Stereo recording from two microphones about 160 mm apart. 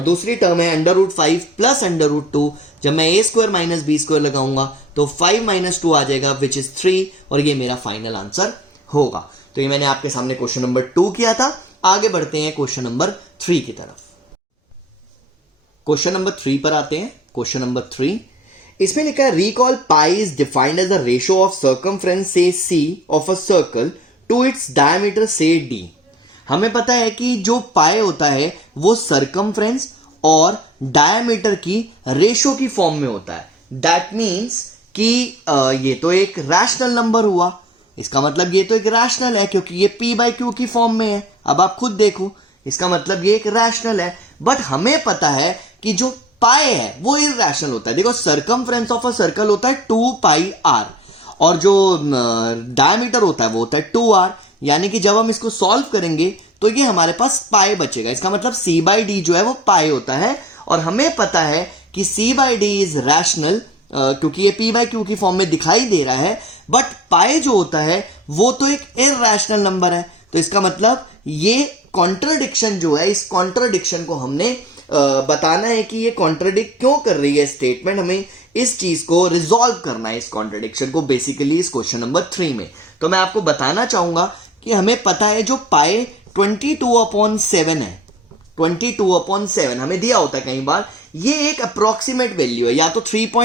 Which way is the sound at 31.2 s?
25° left (ahead or behind).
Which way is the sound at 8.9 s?
20° left (ahead or behind).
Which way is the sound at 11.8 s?
30° left (ahead or behind).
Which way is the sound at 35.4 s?
15° left (ahead or behind).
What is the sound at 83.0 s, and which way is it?
Speech, 10° left (ahead or behind).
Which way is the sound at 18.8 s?
60° left (ahead or behind).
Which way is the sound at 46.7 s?
35° left (ahead or behind).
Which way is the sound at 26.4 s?
25° left (ahead or behind).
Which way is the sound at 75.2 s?
50° left (ahead or behind).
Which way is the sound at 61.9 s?
35° left (ahead or behind).